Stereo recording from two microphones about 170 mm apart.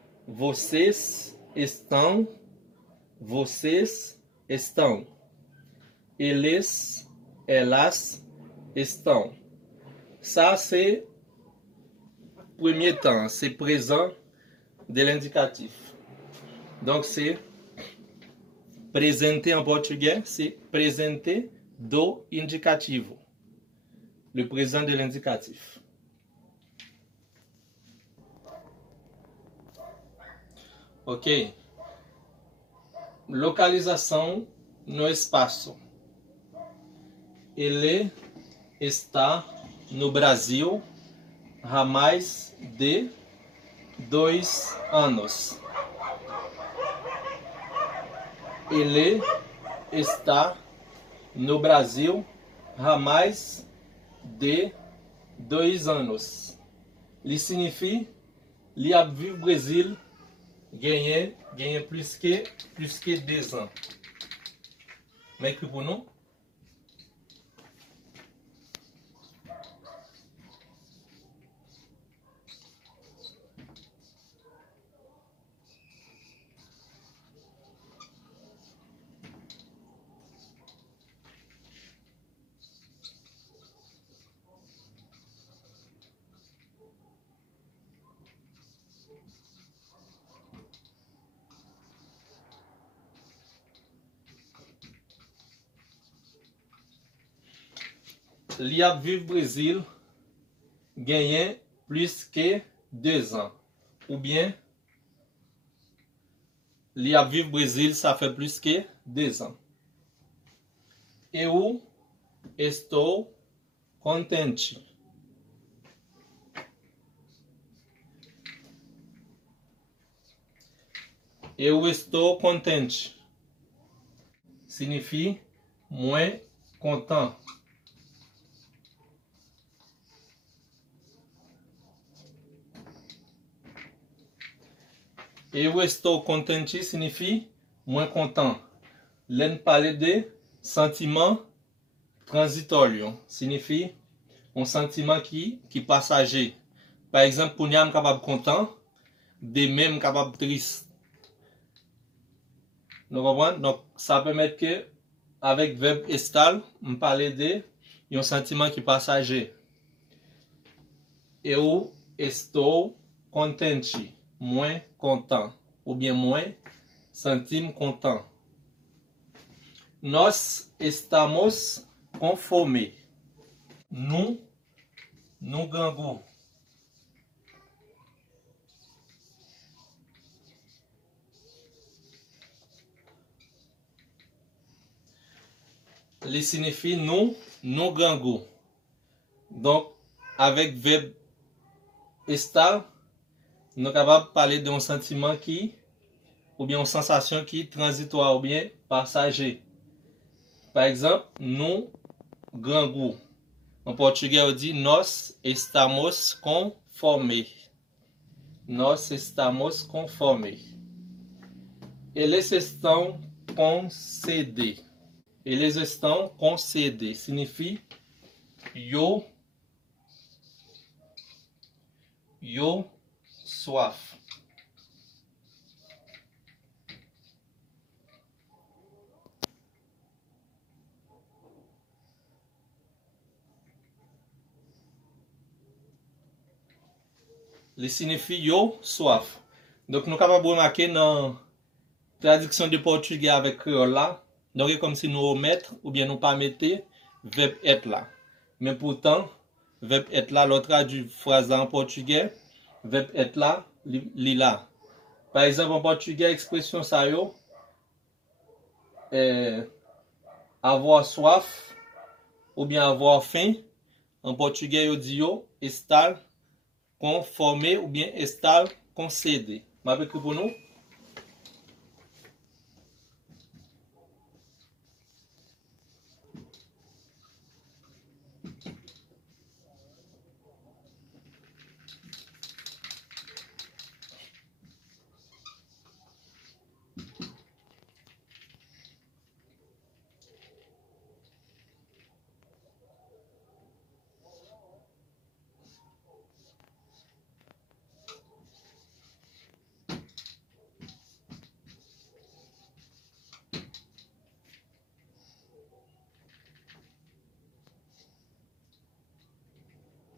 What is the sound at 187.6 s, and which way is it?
Speech, 45° right (ahead or behind).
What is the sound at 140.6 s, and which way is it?
Speech, 35° right (ahead or behind).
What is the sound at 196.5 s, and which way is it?
Speech, 35° right (ahead or behind).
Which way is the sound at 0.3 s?
55° right (ahead or behind).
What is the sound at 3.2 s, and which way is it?
Speech, 55° right (ahead or behind).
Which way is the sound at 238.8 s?
35° right (ahead or behind).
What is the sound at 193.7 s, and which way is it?
Speech, 30° right (ahead or behind).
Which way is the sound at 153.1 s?
30° right (ahead or behind).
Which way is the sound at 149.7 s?
35° right (ahead or behind).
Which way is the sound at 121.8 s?
45° right (ahead or behind).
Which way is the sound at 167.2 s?
30° right (ahead or behind).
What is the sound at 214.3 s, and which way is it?
Speech, 25° right (ahead or behind).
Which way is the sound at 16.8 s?
70° right (ahead or behind).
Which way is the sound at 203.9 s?
35° right (ahead or behind).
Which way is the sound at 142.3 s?
30° right (ahead or behind).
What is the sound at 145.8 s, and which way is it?
Speech, 40° right (ahead or behind).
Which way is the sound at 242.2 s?
40° right (ahead or behind).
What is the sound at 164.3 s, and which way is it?
Speech, 15° right (ahead or behind).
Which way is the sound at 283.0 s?
15° right (ahead or behind).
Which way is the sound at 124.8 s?
10° right (ahead or behind).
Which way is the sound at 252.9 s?
30° right (ahead or behind).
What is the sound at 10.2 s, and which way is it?
Speech, 60° right (ahead or behind).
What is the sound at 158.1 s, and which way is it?
Speech, 25° right (ahead or behind).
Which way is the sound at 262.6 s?
30° right (ahead or behind).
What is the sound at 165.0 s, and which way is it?
Speech, 25° right (ahead or behind).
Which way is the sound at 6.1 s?
55° right (ahead or behind).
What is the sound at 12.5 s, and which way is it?
Speech, 50° right (ahead or behind).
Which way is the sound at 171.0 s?
30° right (ahead or behind).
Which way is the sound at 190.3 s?
40° right (ahead or behind).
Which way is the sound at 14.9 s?
50° right (ahead or behind).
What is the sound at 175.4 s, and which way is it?
Speech, 15° right (ahead or behind).